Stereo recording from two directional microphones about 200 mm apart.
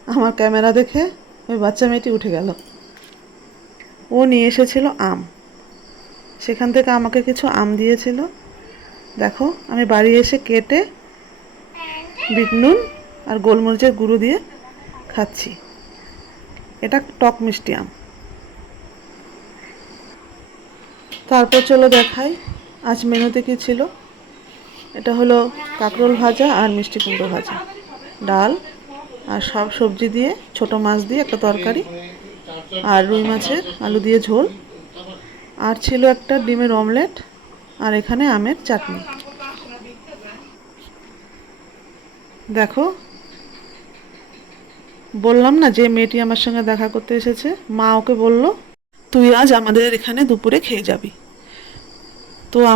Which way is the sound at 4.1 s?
15° right (ahead or behind).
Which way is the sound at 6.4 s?
20° right (ahead or behind).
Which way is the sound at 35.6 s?
25° right (ahead or behind).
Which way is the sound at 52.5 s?
30° right (ahead or behind).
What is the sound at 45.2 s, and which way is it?
Speech, 20° right (ahead or behind).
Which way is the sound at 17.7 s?
20° right (ahead or behind).